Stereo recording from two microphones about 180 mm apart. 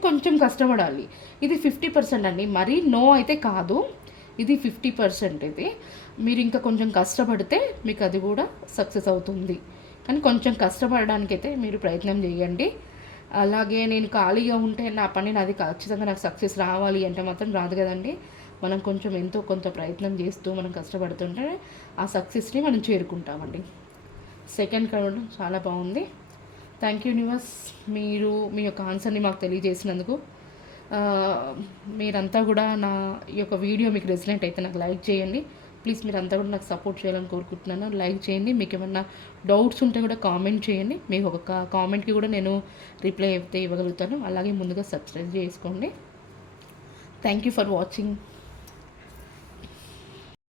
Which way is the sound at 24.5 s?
50° left (ahead or behind).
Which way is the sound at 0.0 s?
45° left (ahead or behind).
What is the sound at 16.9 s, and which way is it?
A woman's voice, 50° left (ahead or behind).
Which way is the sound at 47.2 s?
55° left (ahead or behind).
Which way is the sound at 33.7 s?
60° left (ahead or behind).